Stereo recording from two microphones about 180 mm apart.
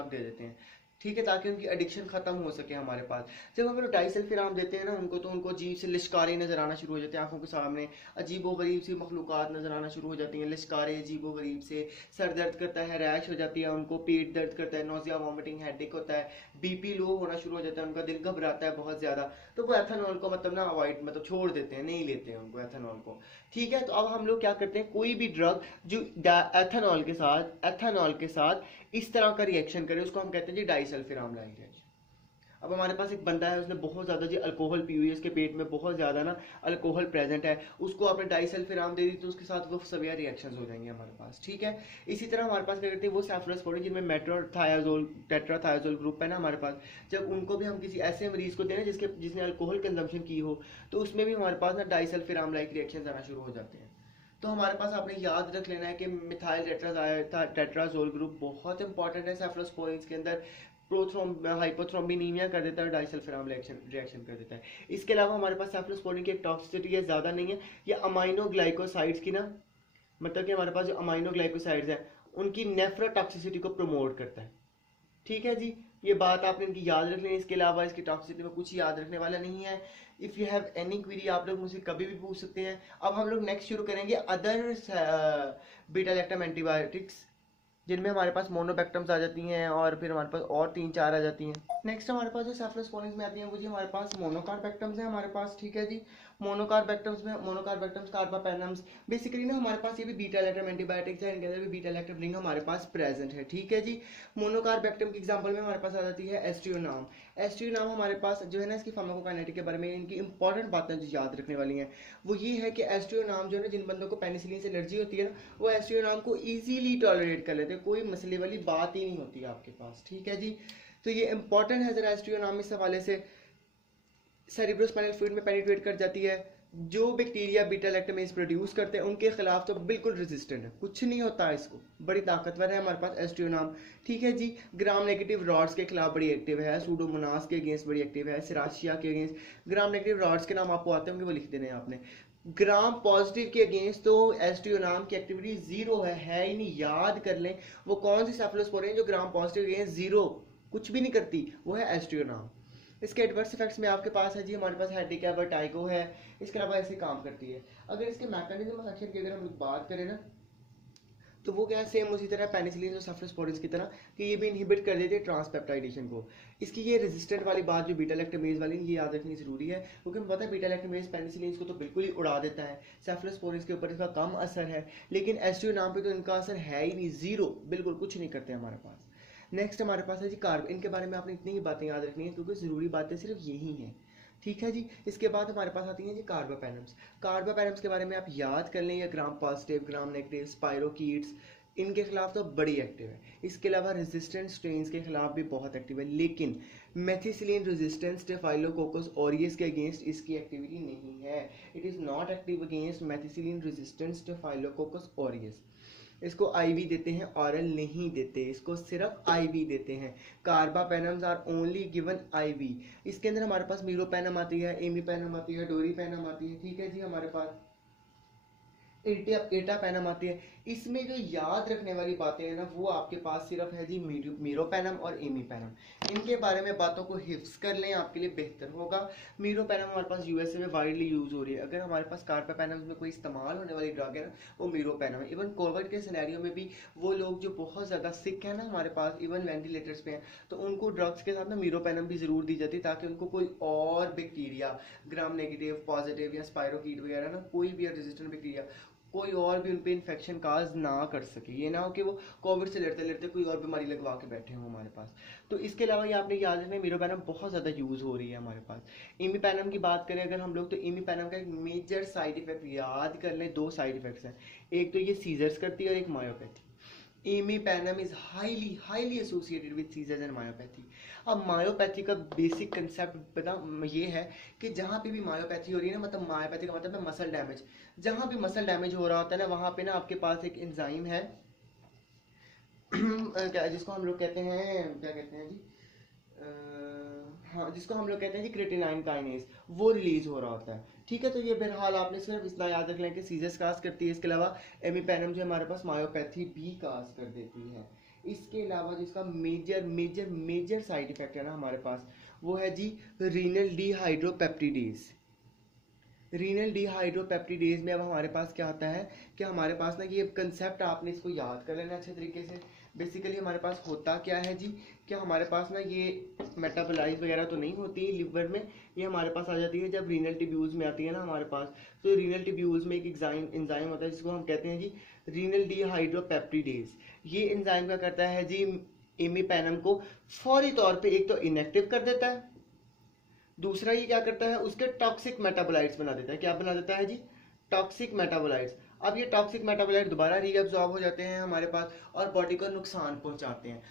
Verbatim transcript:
दे देते हैं, ठीक है, ताकि उनकी एडिक्शन खत्म हो सके हमारे पास। जब हम लोग डाइसल्फिराम देते हैं ना उनको, तो उनको अजीब से लिशकारे नजर आना शुरू हो जाते हैं, आंखों के सामने अजीबो गरीब सी मखलूक़ात नजर आना शुरू हो जाती हैं, लिशकारे अजीबो गरीब से, सर दर्द करता है, रैश हो जाती है उनको, पेट दर्द करता है, नोजिया वॉमिटिंग हेडेक होता है, बीपी लो होना शुरू हो जाता है, उनका दिल घबराता है बहुत ज़्यादा। तो वो एथेनॉल को मतलब ना अवॉइड मतलब छोड़ देते हैं, नहीं लेते हैं उनको एथेनॉल को, ठीक है। तो अब हम लोग क्या करते हैं, कोई भी ड्रग जो एथेनॉल के साथ एथेनॉल के साथ इस तरह का रिएक्शन करे उसको हम कहते हैं जी डाइसल्फिराम लाइगेज। अब हमारे पास एक बंदा है, उसने बहुत ज़्यादा जी अल्कोहल पी हुई है, उसके पेट में बहुत ज़्यादा ना अल्कोहल प्रेजेंट है, उसको आपने डाइसल्फिराम दे दी तो उसके साथ वो सवियर रिएक्शंस हो जाएंगे हमारे पास, ठीक है। इसी तरह हमारे पास क्या करते हैं वो सेफ्लोस्पोडिन जिनमें मेट्रोथायाजोल टेट्राथायाजोल ग्रुप है ना हमारे पास, जब उनको भी हम किसी ऐसे मरीज़ को दें जिसके जिसने अल्कोहल कंजम्पशन की हो तो उसमें भी हमारे पास ना डाइसल्फिराम लाइक रिएक्शन आना शुरू हो जाते हैं। तो हमारे पास आपने याद रख लेना है कि मिथाइल टेट्राजोल ग्रुप बहुत इंपॉर्टेंट है सेफ्लोस्पोडिन के अंदर, प्रोथ्रोम हाइपोथ्रोम्बिनीमिया कर देता है, डाइसल्फिराम रिएक्शन रिएक्शन कर देता है। इसके अलावा हमारे पास सेफ्लोस्पोडिन की एक टॉक्सिसिटी है, ज़्यादा नहीं है, ये अमाइनो ग्लाइकोसाइड्स की ना मतलब कि हमारे पास जो अमाइनो ग्लाइकोसाइड्स हैं उनकी नेफ्रोटॉक्सिसिटी को प्रमोट करता है, ठीक है जी, ये बात आपने इनकी याद रख लेनी। इसके अलावा इसकी टॉक्सिसिटी में कुछ याद रखने वाला नहीं है। If you have any query आप लोग मुझसे कभी भी पूछ सकते हैं। अब हम लोग नेक्स्ट शुरू करेंगे अदर बीटा लैक्टम एंटीबायोटिक्स जिनमें हमारे पास मोनोबैक्टम्स आ जाती हैं और फिर हमारे पास और तीन चार आ जाती हैं। नेक्स्ट हमारे पास जो सेफ्लोस्पोडिन में आती हैं वो जी हमारे पास मोनोकार्बैक्टम्स हैं हमारे पास, ठीक है जी। मोनोकार्बैक्टम्स में मोनोकार्बैक्टम्स कार्बापेनम्स बेसिकली ना हमारे पास ये भी बीटा लैक्टम एंटीबायोटिक्स है, इनके अंदर भी बीटा लैक्टम रिंग हमारे पास प्रेजेंट है, ठीक है जी। मोनोकार्बैक्टम की एग्जांपल में हमारे पास आ जाती है एस्ट्रियोनाम। एस्ट्रियोनाम हमारे पास जो है ना इसकी फार्माकोकाइनेटिक के बारे में इनकी इंपॉर्टेंट बातें जो याद रखने वाली हैं वो ये है कि एस्ट्रियोनाम जो है ना जिन बंदों को पेनिसिलिन से एलर्जी होती है ना वो एस्ट्रियोनाम को ईजिली टॉलरेट कर लेते हैं, कोई मसले वाली बात ही नहीं होती आपके पास, ठीक है जी। तो ये इंपॉर्टेंट है जरा एस्ट्रियोनाम इस हवाले से, सेरिब्रोस्पाइनल फ्लूइड में पेनिट्रेट कर जाती है, जो बैक्टीरिया बीटा लैक्टमेज प्रोड्यूस करते हैं उनके खिलाफ तो बिल्कुल रेजिस्टेंट है, कुछ नहीं होता है इसको, बड़ी ताकतवर है हमारे पास एस्ट्रियोनाम, ठीक है जी। ग्राम नेगेटिव रॉड्स के खिलाफ बड़ी एक्टिव है, सूडोमोनास के अगेंस्ट बड़ी एक्टिव है, सिराशिया के अगेंस्ट। ग्राम नेगेटिव रॉड्स के नाम आपको आते होंगे वो लिख देने हैं आपने। ग्राम पॉजिटिव के अगेंस्ट तो एस्ट्रियोनाम की एक्टिविटी जीरो है, है ही नहीं, याद कर लें वो कौन सी सेफ्लोस्पोडिन जो ग्राम पॉजिटिव के अगेंस्ट जीरो कुछ भी नहीं करती, वो है एस्ट्रियोनाम। इसके एडवर्स इफेक्ट्स में आपके पास है जी हमारे पास हेडेक है, वर्टाइगो है, इसके अलावा ऐसे काम करती है। अगर इसके मैकेनिज्म ऑफ एक्शन की अगर हम बात करें ना तो वो क्या है, सेम उसी तरह पेनिसिलिन और सेफ्लोस्पोडिन की तरह कि ये भी इनहिबिट कर देते हैं ट्रांसपेप्टाइडेशन को। इसकी ये रेजिस्टेंट वाली बात जो बीटा लैक्टमेज वाली ये याद रखनी जरूरी है, क्योंकि हमें पता है बीटा लैक्टमेज पेनिसिलिन को तो बिल्कुल ही उड़ा देता है, सेफ्लोस्पोडिन के ऊपर इसका कम असर है, लेकिन एस्ट्रियोनाम पे तो इनका असर है ही नहीं, जीरो, बिल्कुल कुछ नहीं करते हमारे पास। नेक्स्ट हमारे पास है जी कार्ब, इनके बारे में आपने इतनी ही बातें याद रखनी है क्योंकि ज़रूरी बातें सिर्फ यही हैं। ठीक है जी। इसके बाद हमारे पास आती हैं जी कार्बापेनम्स। कार्बापेनम्स के बारे में आप याद कर लें, ये ग्राम पॉजिटिव, ग्राम नेगेटिव, स्पाइरोकीट्स, इनके खिलाफ तो बड़ी एक्टिव है। इसके अलावा रेजिस्टेंट स्ट्रेन्स के खिलाफ भी बहुत एक्टिव है, लेकिन मेथिसिलिन रेजिस्टेंट स्टेफाइलोकोकस ऑरियस के अगेंस्ट इसकी एक्टिविटी नहीं है। It is not active against methicillin resistant staphylococcus aureus. इसको आईवी देते हैं, ऑरल नहीं देते, इसको सिर्फ आईवी देते हैं। कार्बापेनम्स आर ओनली गिवन आईवी। इसके अंदर हमारे पास मीरोपेनम आती है, एमीपेनम आती है, डोरीपेनम आती है, ठीक है जी। हमारे पास एटापेनम आती है। इसमें जो याद रखने वाली बातें हैं ना, वो आपके पास सिर्फ है जी मीरोपेनम और एमीपेनम। इनके बारे में बातों को हिफ्स कर लें, आपके लिए बेहतर होगा। मीरोपेनम हमारे पास यूएसए में वाइडली यूज हो रही है। अगर हमारे पास कार्बापेनम्स में कोई इस्तेमाल होने वाली ड्रग है ना, वो मीरोपेनम है। इवन कोविड के सिनेरियो में भी वो लोग जो बहुत ज़्यादा सिक है ना हमारे पास, इवन वेंटिलेटर्स पे हैं, तो उनको ड्रग्स के साथ ना मीरोपेनम भी ज़रूर दी जाती है, ताकि उनको कोई और बैक्टीरिया, ग्राम नेगेटिव, पॉजिटिव या स्पाइरोकीट वगैरह ना, कोई भी रेजिस्टेंट बैक्टीरिया कोई और भी उन पे इन्फेक्शन काज ना कर सके। ये ना हो कि वो कोविड से लड़ते लड़ते कोई और बीमारी लगवा के बैठे हों हमारे पास। तो इसके अलावा ये आपने याद रखना, मीरोपेनम बहुत ज़्यादा यूज़ हो रही है हमारे पास। एमीपेनम की बात करें अगर हम लोग, तो एमीपेनम का एक मेजर साइड इफेक्ट याद कर लें, दो साइड इफेक्ट्स हैं, एक तो ये सीजर्स करती है और एक myopathy. एमीपेनम is highly highly associated with seizures and myopathy. अब मायोपैथी का बेसिक कंसेप्ट पता ये है कि जहाँ पे भी मायोपैथी हो रही है ना, मतलब मायोपैथी का मतलब है मसल डैमेज। जहाँ भी मसल डैमेज हो रहा होता है ना, वहाँ पे ना आपके पास एक एंजाइम है जिसको हम लोग कहते हैं, क्या कहते हैं जी, हाँ जिसको हम लोग कहते हैं जी क्रेटिनाइन काइनेज, वो रिलीज हो रहा होता है। ठीक है, तो ये बहरहाल आपने सिर्फ इतना याद रख लें कि सीजर्स काज करती है। इसके अलावा एमीपेनम जो हमारे पास मायोपैथी भी काज कर देती है। इसके अलावा जिसका major major major side effect है ना हमारे पास, वो है जी रीनल डिहाइड्रोपेप्टिडेज। रीनल डिहाइड्रोपेप्टिडेज में अब हमारे पास क्या होता है कि हमारे पास ना ये कंसेप्ट आपने इसको याद कर लेना अच्छे तरीके से। बेसिकली हमारे पास होता क्या है जी, कि हमारे पास ना ये मेटाबोलाइज वगैरह तो नहीं होती लिवर में, ये हमारे पास आ जाती है जब रीनल ट्यूब्यूल्स में आती है ना हमारे पास। तो रीनल ट्यूब्यूल्स में एक एंजाइम एंजाइम होता है जिसको हम कहते हैं जी रीनल डिहाइड्रोपेप्टिडेज। ये एंजाइम क्या करता है जी, एमीपेनम को फौरी तौर पे एक तो इनएक्टिव कर देता है, दूसरा ये क्या करता है उसके टॉक्सिक मेटाबोलाइट्स बना देता है। क्या बना देता है जी, टॉक्सिक मेटाबोलाइट्स। अब ये टॉक्सिक मेटाबोलाइट दोबारा रीअब्जॉर्ब हो जाते हैं हमारे पास और बॉडी को नुकसान पहुंचाते हैं।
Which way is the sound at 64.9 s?
45° left (ahead or behind).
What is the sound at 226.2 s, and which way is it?
Speech, 45° left (ahead or behind).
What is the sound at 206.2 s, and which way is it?
Speech, 60° right (ahead or behind).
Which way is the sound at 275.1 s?
55° left (ahead or behind).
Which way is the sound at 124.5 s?
55° right (ahead or behind).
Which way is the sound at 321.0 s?
45° left (ahead or behind).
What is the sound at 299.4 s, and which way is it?
Speech, 55° right (ahead or behind).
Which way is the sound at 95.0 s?
5° right (ahead or behind).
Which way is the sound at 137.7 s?
60° right (ahead or behind).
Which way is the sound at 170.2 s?
50° right (ahead or behind).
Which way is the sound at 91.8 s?
10° right (ahead or behind).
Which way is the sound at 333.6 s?
50° left (ahead or behind).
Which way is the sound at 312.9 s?
50° left (ahead or behind).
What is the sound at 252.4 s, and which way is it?
A man's voice, 55° left (ahead or behind).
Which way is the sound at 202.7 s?
60° right (ahead or behind).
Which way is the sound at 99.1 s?
50° right (ahead or behind).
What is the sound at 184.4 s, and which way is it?
Speech, 55° right (ahead or behind).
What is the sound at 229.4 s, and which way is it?
Speech, 55° left (ahead or behind).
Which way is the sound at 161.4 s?
55° right (ahead or behind).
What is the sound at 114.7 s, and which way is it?
Speech, 50° right (ahead or behind).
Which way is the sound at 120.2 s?
50° right (ahead or behind).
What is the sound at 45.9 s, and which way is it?
A man's voice, 50° left (ahead or behind).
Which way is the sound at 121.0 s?
60° right (ahead or behind).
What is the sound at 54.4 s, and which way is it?
A man's voice, 50° left (ahead or behind).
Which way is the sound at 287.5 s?
60° right (ahead or behind).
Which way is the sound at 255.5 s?
50° left (ahead or behind).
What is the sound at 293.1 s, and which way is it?
Speech, 55° right (ahead or behind).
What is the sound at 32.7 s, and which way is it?
A man's voice, 55° left (ahead or behind).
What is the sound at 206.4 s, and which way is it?
Speech, 55° right (ahead or behind).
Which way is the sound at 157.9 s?
55° right (ahead or behind).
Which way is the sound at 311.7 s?
15° right (ahead or behind).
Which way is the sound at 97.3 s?
25° right (ahead or behind).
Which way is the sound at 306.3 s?
50° right (ahead or behind).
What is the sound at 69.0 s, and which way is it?
A man's voice, 45° left (ahead or behind).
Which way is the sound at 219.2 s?
55° right (ahead or behind).